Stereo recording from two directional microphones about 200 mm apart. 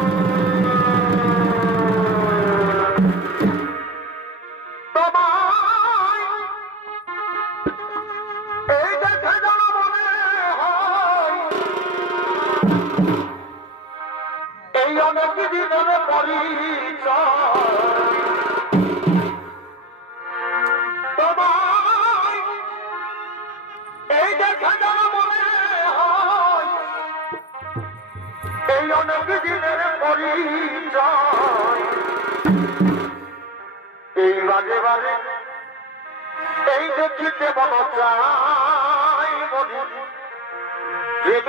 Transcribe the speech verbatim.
এই দেখিতে মন চাই বলি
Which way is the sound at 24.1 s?
35° left (ahead or behind).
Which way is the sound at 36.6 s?
Centre (ahead or behind).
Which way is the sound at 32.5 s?
60° right (ahead or behind).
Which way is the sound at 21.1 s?
35° left (ahead or behind).